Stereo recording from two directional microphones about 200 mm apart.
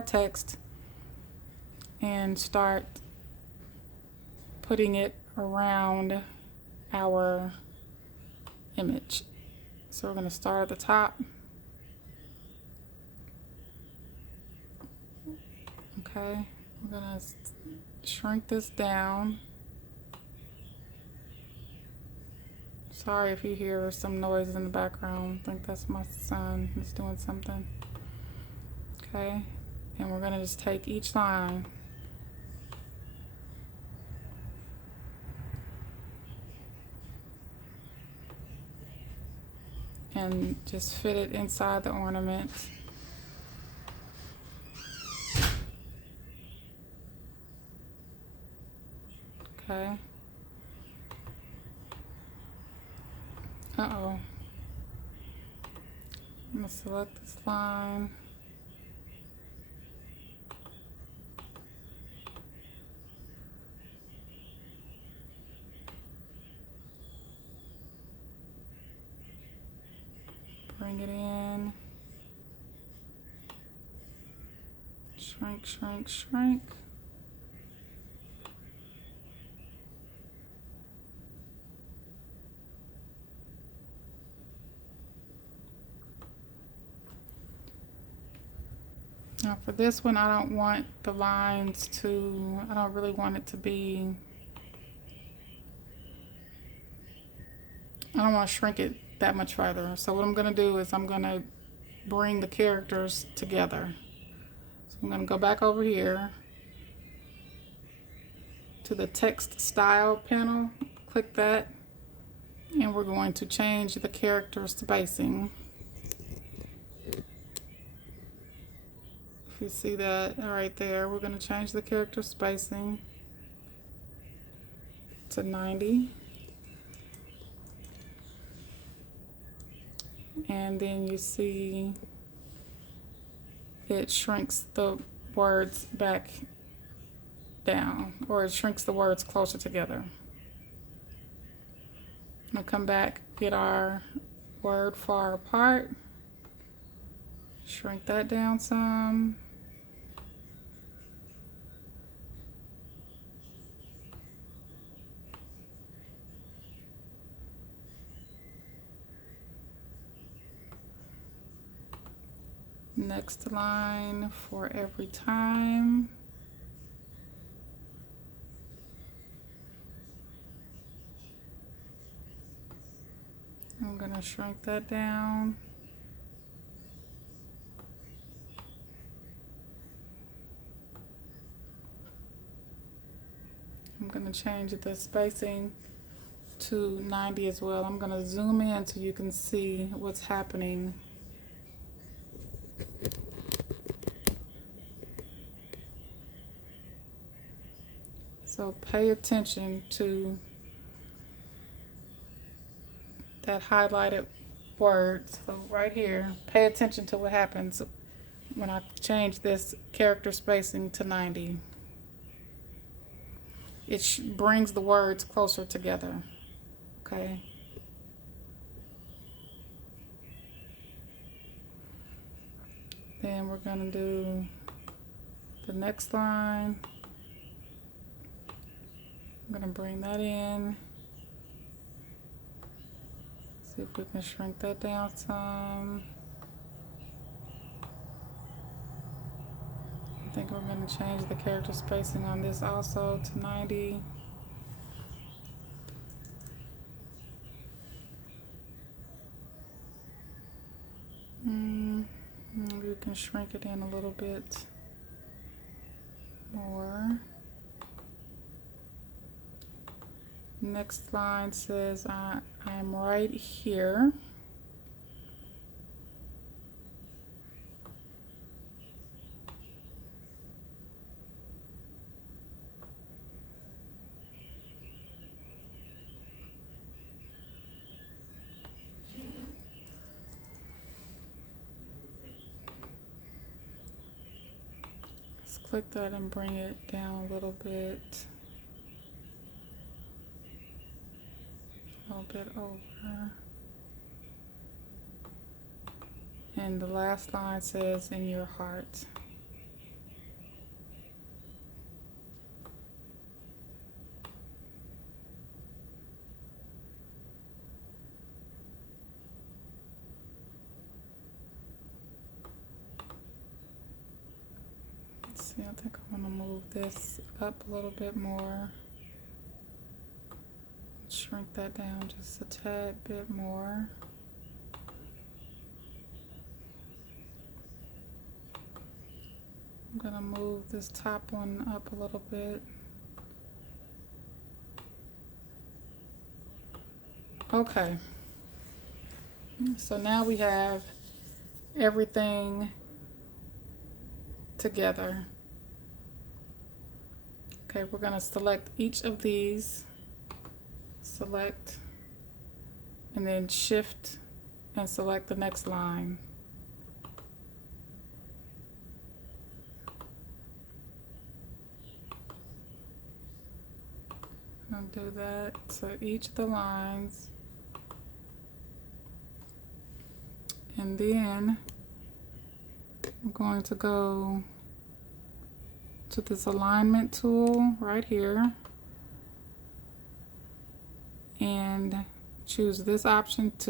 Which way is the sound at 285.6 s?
35° right (ahead or behind).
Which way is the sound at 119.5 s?
25° right (ahead or behind).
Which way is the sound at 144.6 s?
35° right (ahead or behind).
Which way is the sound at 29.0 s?
30° right (ahead or behind).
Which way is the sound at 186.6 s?
25° right (ahead or behind).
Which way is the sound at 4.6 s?
30° right (ahead or behind).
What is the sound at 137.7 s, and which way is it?
Speech, 30° right (ahead or behind).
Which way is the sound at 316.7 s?
30° right (ahead or behind).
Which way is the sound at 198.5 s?
20° right (ahead or behind).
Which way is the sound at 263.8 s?
30° right (ahead or behind).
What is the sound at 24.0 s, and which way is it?
A woman's voice, 30° right (ahead or behind).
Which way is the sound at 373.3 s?
25° right (ahead or behind).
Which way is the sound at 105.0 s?
30° right (ahead or behind).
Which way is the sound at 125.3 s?
30° right (ahead or behind).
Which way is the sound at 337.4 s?
35° right (ahead or behind).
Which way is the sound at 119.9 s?
25° right (ahead or behind).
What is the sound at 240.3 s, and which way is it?
Speech, 35° right (ahead or behind).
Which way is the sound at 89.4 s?
40° right (ahead or behind).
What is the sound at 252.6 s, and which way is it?
Speech, 35° right (ahead or behind).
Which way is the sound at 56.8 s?
30° right (ahead or behind).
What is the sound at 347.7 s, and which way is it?
A woman's voice, 35° right (ahead or behind).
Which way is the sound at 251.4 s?
35° right (ahead or behind).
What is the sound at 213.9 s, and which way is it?
Speech, 30° right (ahead or behind).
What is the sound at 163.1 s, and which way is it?
Speech, 30° right (ahead or behind).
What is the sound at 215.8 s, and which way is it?
Speech, 25° right (ahead or behind).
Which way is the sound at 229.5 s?
30° right (ahead or behind).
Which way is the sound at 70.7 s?
30° right (ahead or behind).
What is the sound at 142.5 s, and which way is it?
Speech, 30° right (ahead or behind).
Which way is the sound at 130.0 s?
30° right (ahead or behind).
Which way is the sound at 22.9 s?
30° right (ahead or behind).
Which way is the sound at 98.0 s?
40° right (ahead or behind).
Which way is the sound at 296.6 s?
35° right (ahead or behind).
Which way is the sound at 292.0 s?
35° right (ahead or behind).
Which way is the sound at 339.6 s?
20° right (ahead or behind).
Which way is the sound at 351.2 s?
35° right (ahead or behind).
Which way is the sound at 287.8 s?
35° right (ahead or behind).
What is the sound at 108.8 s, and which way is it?
Speech, 30° right (ahead or behind).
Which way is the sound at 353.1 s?
30° right (ahead or behind).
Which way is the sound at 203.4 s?
30° right (ahead or behind).